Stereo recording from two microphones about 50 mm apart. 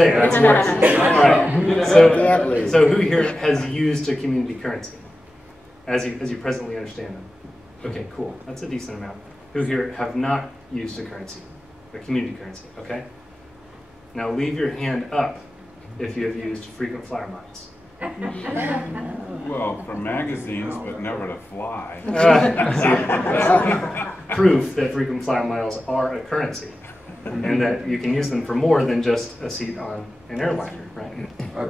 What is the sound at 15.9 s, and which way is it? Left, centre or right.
Speech, centre.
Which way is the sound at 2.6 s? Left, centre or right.
Centre.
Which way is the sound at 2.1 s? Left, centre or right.
Left.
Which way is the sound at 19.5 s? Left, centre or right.
Left.